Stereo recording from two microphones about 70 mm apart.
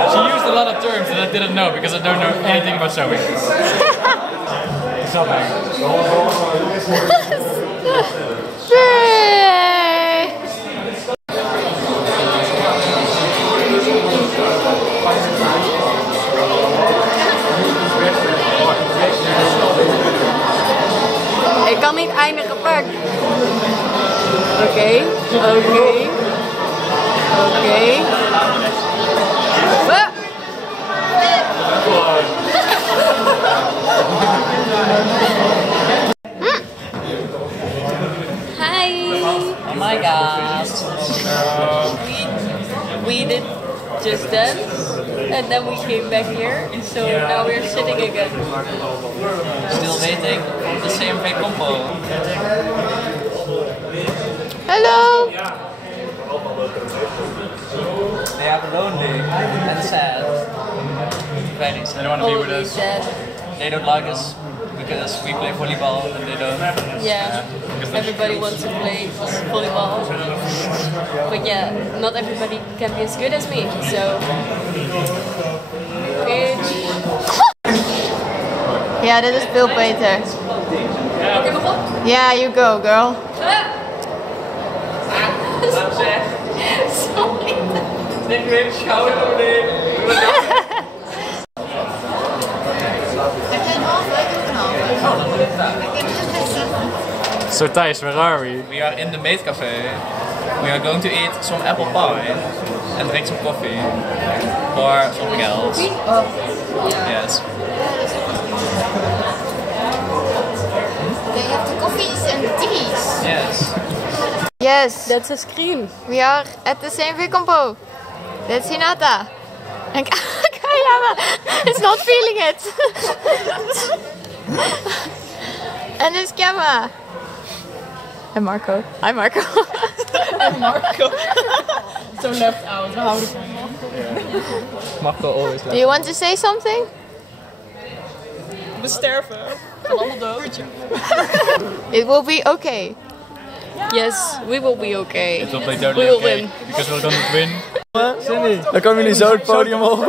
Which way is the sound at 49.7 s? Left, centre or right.
Centre.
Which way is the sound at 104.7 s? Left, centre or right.
Centre.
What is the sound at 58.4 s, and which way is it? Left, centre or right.
A man's voice, right.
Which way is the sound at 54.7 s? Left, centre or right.
Centre.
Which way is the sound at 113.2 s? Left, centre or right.
Centre.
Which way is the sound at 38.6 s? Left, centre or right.
Centre.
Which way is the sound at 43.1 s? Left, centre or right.
Centre.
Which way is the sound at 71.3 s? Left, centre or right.
Centre.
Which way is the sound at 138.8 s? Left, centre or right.
Right.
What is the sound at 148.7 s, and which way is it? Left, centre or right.
Speech, centre.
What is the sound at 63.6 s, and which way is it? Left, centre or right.
A man's voice, centre.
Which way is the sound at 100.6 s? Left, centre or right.
Centre.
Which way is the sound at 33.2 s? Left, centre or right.
Left.